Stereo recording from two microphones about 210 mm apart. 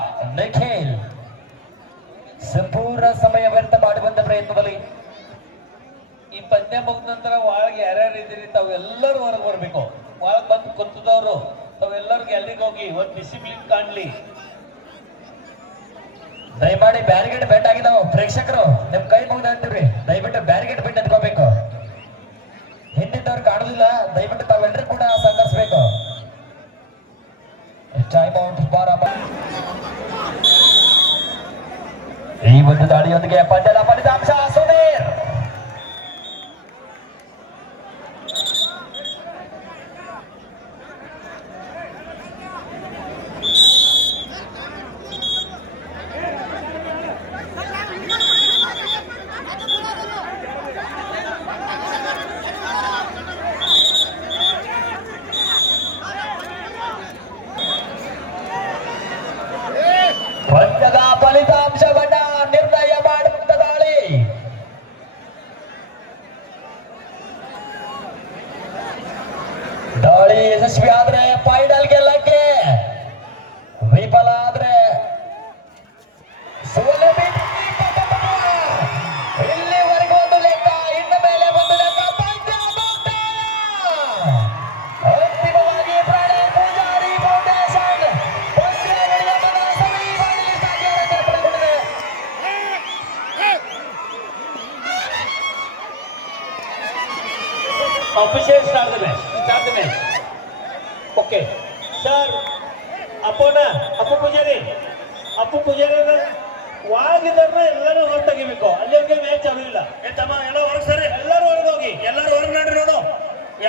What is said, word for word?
निखिल संपूर्ण समय व्यर्थ ಮಾಡುವಂತ ಪ್ರಯತ್ನದಲ್ಲಿ ಈ ಪಂದ್ಯ ಮುಗಿದ ನಂತರ ಒಳಗೆ ಯಾರ್ಯಾರು ಇದ್ದೀರಿ ತಾವೆಲ್ಲರೂ ಹೊರಗೆ ಬರಬೇಕು. ಒಳಗೆ ಬಂದು ಕೂತದವರು ತಾವೆಲ್ಲರೂ ಗ್ಯಾಲರಿಗೆ ಹೋಗಿ ಒಂದು ಡಿಸಿಪ್ಲಿನ್ ಕಾಣಲಿ. ದಯಮಾಡಿ ಬ್ಯಾರಿಗೇಡ್ ಬೆಂಡ್ ಆಗಿದಾವ ಪ್ರೇಕ್ಷಕರು, ನಿಮ್ ಕೈ ಮುಗಿದ ಅಂತೀವಿ, ದಯವಿಟ್ಟು ಬ್ಯಾರಿಗೇಡ್ ಬೆಂಡ್ ಎತ್ಕೋಬೇಕು. ಹಿಂದಿದ್ದವ್ರು ಕಾಣುದಿಲ್ಲ, ದಯವಿಟ್ಟು ತಾವೆಲ್ಲರೂ ಕೂಡ ಸಹಕರಿಸಬೇಕು. ಟೈಮ್ ಔಟ್ ಬಾರಮ್ಮ. ಈ ಒಂದು ದಾಳಿಯೊಂದಿಗೆ ಪಂದ್ಯದ ಫಲಿತಾಂಶ ಸುಧೀರ್ ಫಲಿತಾಂಶವನ್ನ ನಿರ್ಣಯ ಮಾಡುವಂತ ದಾಳಿ. ದಾಳಿ ಯಶಸ್ವಿ ಆದ್ರೆ ಫೈನಲ್ ಗೆಲ್ಲಕ್ಕೆ, ವಿಫಲ ಆದ್ರೆ ಇಲ್ಲಿವರೆಗೂ ಒಂದು ಲೆಕ್ಕ, ಇನ್ನು ಮೇಲೆ ಒಂದು ಲೆಕ್ಕ. ಅಂತಿಮವಾಗಿ Pranay Poojary foundation Officials start the match. Start the match. Okay, sir. Apona, Apu Pujari, Apu Pujari, ವಾಗಿದ್ದರನ್ನ ಎಲ್ಲರೂ ಹೊರ ತೆಗಿಬೇಕು. ಅಲ್ಲಿಗೆ ಮ್ಯಾಚ್ ಚಾಲು ಇಲ್ಲ. ಏ ತಮ್ಮ ಎಲ್ಲ ಹೊರಗೆ ಸರಿ, ಎಲ್ಲರೂ ಹೊರಗೆ ಹೋಗಿ, ಎಲ್ಲರೂ ಹೊರಗೆ ನಡ್ರಿ ನೋಡು.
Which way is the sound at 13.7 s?
45° right (ahead or behind).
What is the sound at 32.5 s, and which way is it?
A man's voice, 25° right (ahead or behind).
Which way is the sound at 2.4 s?
45° right (ahead or behind).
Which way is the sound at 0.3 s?
45° right (ahead or behind).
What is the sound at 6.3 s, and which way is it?
A man's voice, 45° right (ahead or behind).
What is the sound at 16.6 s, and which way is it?
A man's voice, 45° right (ahead or behind).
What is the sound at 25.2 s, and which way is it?
Smoke detector, 45° right (ahead or behind).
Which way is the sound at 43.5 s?
20° right (ahead or behind).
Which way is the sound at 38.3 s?
25° right (ahead or behind).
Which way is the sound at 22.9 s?
45° right (ahead or behind).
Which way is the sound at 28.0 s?
50° right (ahead or behind).